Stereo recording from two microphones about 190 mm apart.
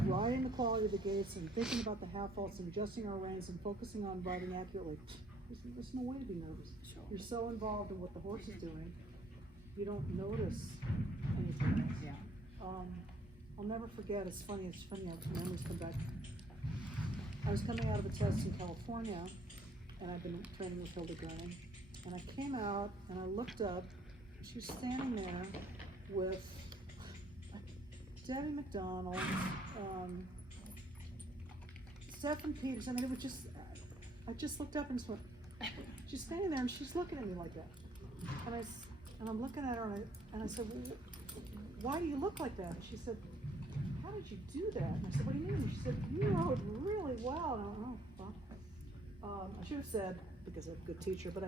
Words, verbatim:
riding the quality of the gates and thinking about the half faults and adjusting our reins and focusing on riding accurately, there's, there's no way to be nervous. Sure. You're so involved in what the horse is doing, you don't notice anything else. Yeah. Um, I'll never forget, it's funny, it's funny how memories come back. I was coming out of a test in California, and I've been training with Hilda Gurning, and I came out, and I looked up, and she's standing there with Debbie McDonald, um, Stephen Peters. I mean, it was just, I just looked up and just went, she's standing there, and she's looking at me like that. And, I, and I'm looking at her, and I, and I said, well, why do you look like that? And she said, how did you do that? And I said, what do you mean? And she said, you rode really well. And I went, oh, well. Um, I should have said, because I'm a good teacher, but I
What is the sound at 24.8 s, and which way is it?
Speech, 25° right (ahead or behind).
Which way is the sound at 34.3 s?
25° right (ahead or behind).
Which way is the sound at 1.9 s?
30° right (ahead or behind).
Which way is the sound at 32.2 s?
25° right (ahead or behind).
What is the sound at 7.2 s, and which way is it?
Speech, 25° right (ahead or behind).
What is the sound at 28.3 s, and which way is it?
Speech, 20° right (ahead or behind).